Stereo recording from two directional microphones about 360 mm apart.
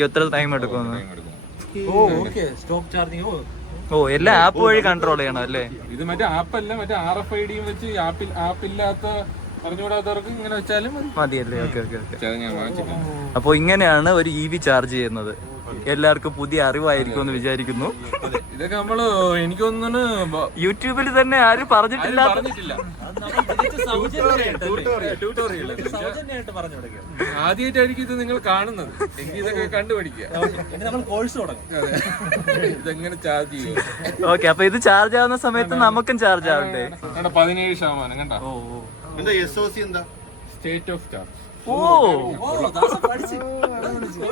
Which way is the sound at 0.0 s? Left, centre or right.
Centre.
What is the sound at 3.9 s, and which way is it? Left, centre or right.
Speech, centre.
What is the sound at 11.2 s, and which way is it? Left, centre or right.
A man's voice, centre.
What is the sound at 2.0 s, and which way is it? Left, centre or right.
Speech, left.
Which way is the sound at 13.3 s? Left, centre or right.
Centre.